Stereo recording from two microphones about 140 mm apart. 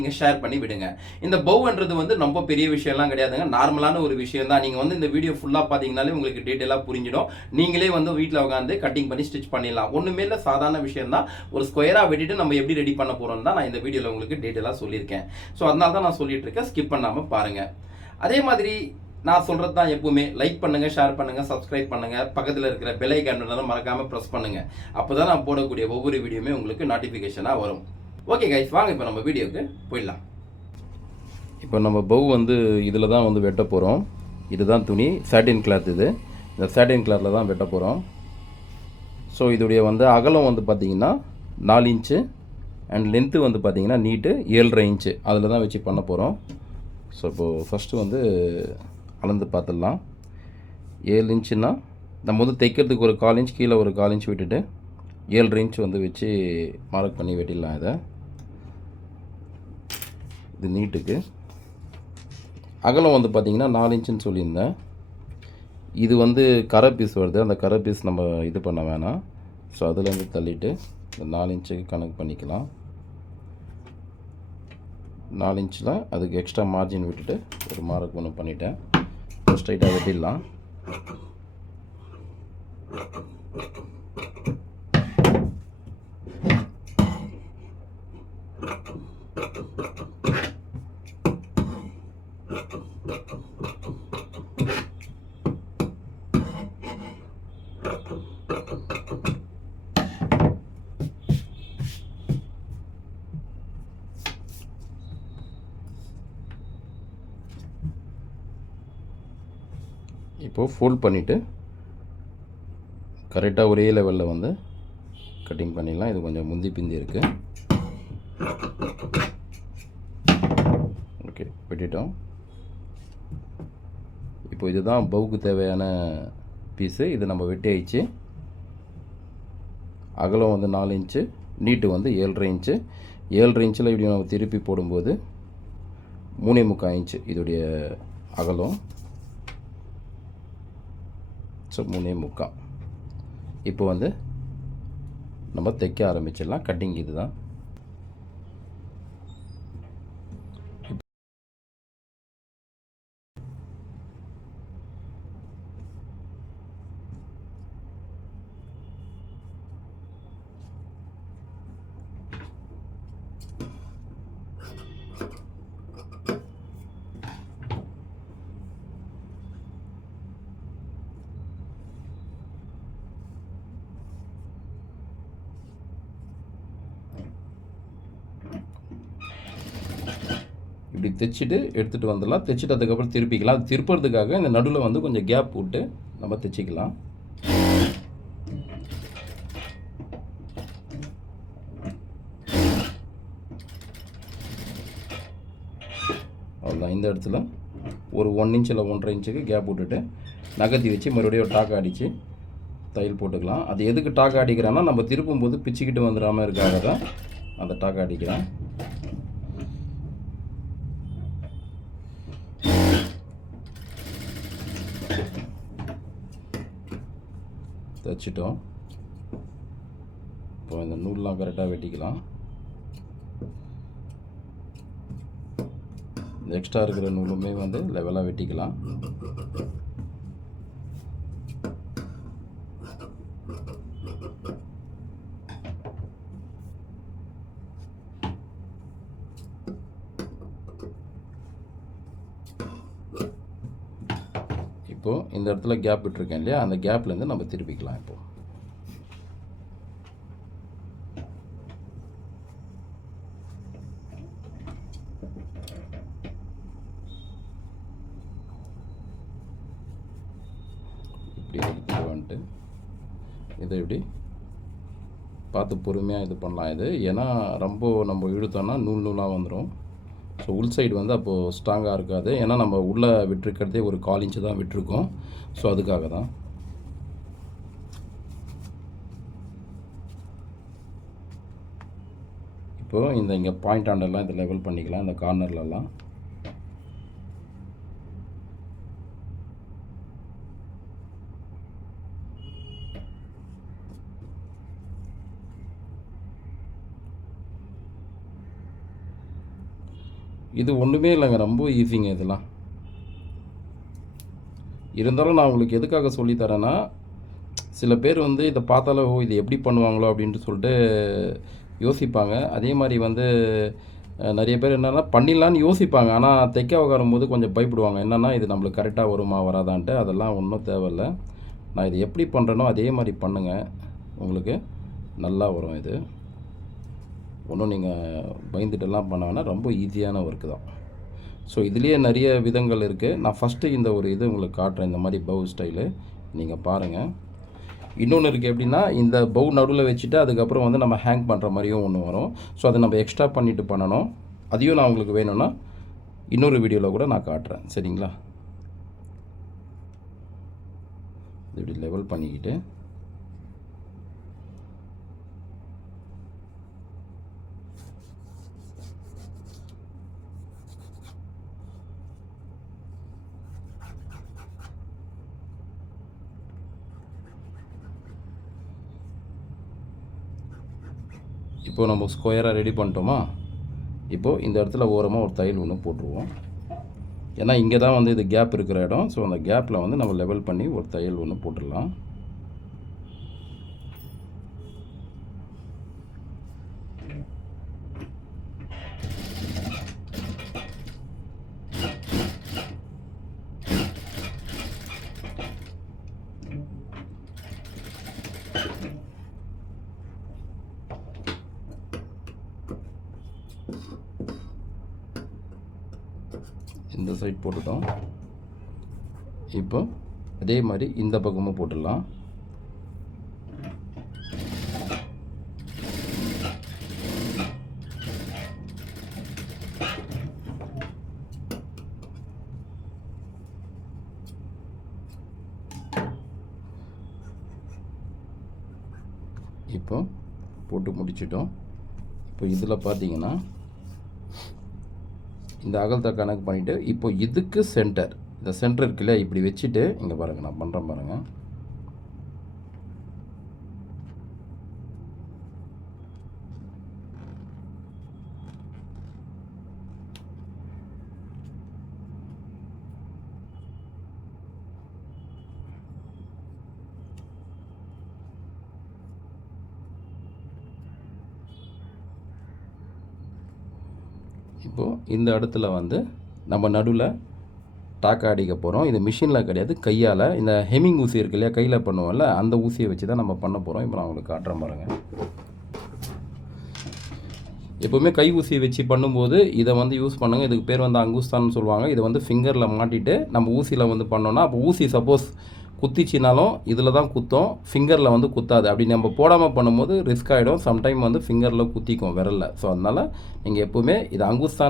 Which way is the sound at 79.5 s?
25° left (ahead or behind).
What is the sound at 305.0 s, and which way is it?
A man's voice, 50° left (ahead or behind).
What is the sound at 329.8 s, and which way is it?
A man's voice, 45° left (ahead or behind).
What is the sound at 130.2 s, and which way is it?
Speech, 25° left (ahead or behind).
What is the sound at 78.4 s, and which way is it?
Speech, 50° left (ahead or behind).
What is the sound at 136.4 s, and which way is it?
Speech, 20° left (ahead or behind).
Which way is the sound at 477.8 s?
35° left (ahead or behind).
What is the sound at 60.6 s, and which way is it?
Speech, 20° left (ahead or behind).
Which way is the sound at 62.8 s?
30° left (ahead or behind).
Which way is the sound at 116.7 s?
40° left (ahead or behind).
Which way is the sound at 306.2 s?
50° left (ahead or behind).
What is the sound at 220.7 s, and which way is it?
A man's voice, 45° left (ahead or behind).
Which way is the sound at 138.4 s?
35° left (ahead or behind).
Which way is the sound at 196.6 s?
60° left (ahead or behind).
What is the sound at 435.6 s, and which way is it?
Speech, 35° left (ahead or behind).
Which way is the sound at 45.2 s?
40° left (ahead or behind).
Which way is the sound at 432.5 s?
35° left (ahead or behind).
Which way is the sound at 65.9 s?
25° left (ahead or behind).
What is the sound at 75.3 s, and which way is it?
Speech, 30° left (ahead or behind).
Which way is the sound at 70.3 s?
35° left (ahead or behind).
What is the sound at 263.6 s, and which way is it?
Speech, 40° left (ahead or behind).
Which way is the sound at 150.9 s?
40° left (ahead or behind).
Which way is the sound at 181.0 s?
45° left (ahead or behind).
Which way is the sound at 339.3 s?
40° left (ahead or behind).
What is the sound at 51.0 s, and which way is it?
Speech, 10° left (ahead or behind).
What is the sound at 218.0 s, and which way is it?
A man's voice, 35° left (ahead or behind).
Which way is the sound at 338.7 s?
25° left (ahead or behind).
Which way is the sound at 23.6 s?
5° left (ahead or behind).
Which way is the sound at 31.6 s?
15° left (ahead or behind).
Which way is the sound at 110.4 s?
30° left (ahead or behind).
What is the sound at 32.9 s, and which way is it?
Speech, 45° left (ahead or behind).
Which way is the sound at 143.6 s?
15° left (ahead or behind).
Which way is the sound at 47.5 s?
30° left (ahead or behind).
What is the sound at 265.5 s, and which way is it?
Speech, 40° left (ahead or behind).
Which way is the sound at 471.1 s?
35° left (ahead or behind).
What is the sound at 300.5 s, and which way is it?
A man's voice, 45° left (ahead or behind).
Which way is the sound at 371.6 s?
35° left (ahead or behind).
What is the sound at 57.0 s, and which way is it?
Speech, 35° left (ahead or behind).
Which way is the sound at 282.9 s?
60° left (ahead or behind).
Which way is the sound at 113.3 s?
25° left (ahead or behind).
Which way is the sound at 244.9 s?
45° left (ahead or behind).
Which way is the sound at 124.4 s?
20° left (ahead or behind).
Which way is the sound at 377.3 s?
50° left (ahead or behind).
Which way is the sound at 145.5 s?
30° left (ahead or behind).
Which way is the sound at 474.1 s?
15° left (ahead or behind).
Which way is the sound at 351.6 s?
50° left (ahead or behind).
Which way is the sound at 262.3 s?
50° left (ahead or behind).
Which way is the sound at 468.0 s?
40° left (ahead or behind).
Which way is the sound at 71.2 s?
40° left (ahead or behind).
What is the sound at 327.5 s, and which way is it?
A man's voice, 45° left (ahead or behind).